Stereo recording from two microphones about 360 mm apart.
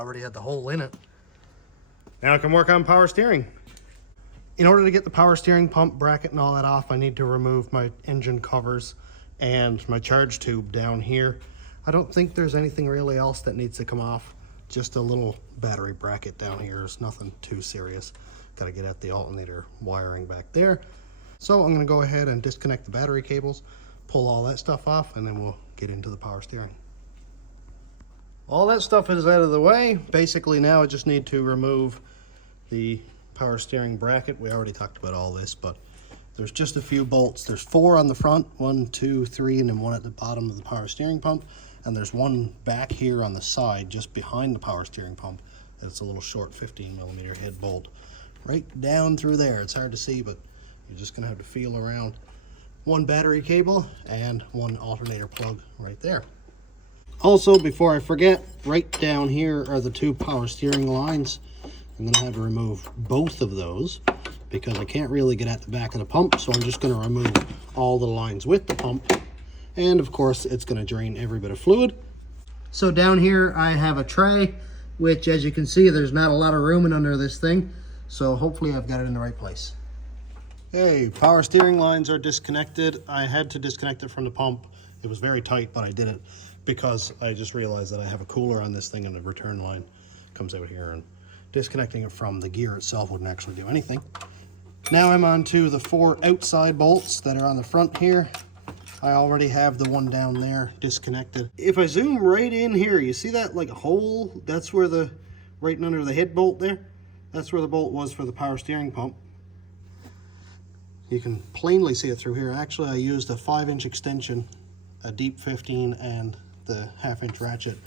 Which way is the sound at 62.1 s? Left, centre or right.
Centre.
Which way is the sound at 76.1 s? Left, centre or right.
Left.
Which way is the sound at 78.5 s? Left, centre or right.
Centre.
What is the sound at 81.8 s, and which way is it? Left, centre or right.
Speech, centre.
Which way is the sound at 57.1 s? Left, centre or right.
Centre.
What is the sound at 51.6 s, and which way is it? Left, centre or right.
Speech, right.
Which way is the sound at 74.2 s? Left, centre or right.
Left.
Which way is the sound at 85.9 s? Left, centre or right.
Right.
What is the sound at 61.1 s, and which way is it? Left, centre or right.
Cutlery, centre.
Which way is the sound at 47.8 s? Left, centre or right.
Right.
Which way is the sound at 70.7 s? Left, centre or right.
Centre.